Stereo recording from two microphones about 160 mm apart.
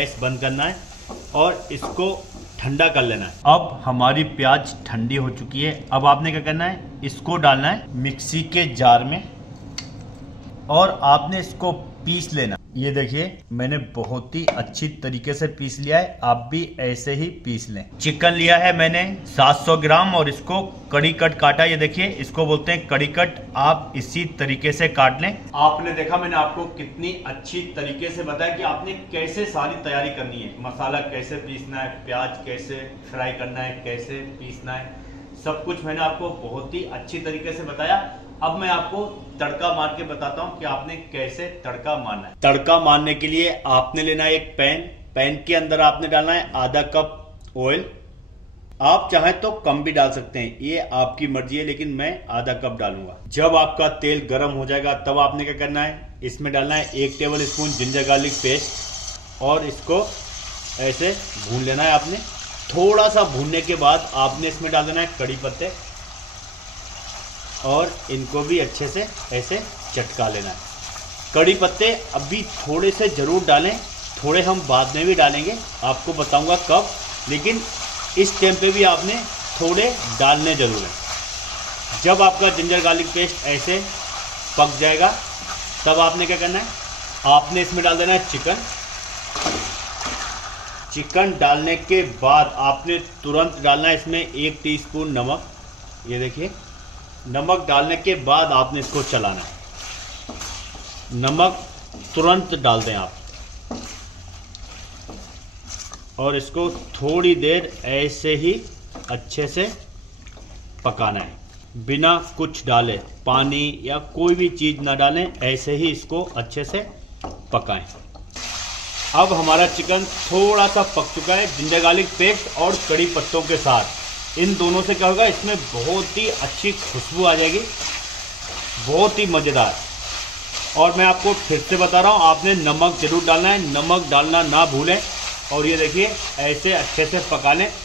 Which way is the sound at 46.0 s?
60° right (ahead or behind).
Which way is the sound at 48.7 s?
60° right (ahead or behind).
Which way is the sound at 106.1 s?
45° right (ahead or behind).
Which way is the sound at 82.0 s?
55° right (ahead or behind).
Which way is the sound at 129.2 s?
45° right (ahead or behind).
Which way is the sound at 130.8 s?
45° right (ahead or behind).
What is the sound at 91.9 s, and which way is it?
A man's voice, 60° right (ahead or behind).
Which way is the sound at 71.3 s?
50° right (ahead or behind).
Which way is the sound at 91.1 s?
60° right (ahead or behind).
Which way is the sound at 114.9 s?
40° right (ahead or behind).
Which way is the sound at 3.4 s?
5° left (ahead or behind).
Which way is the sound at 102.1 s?
40° right (ahead or behind).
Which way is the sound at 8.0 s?
30° left (ahead or behind).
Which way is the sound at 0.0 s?
50° right (ahead or behind).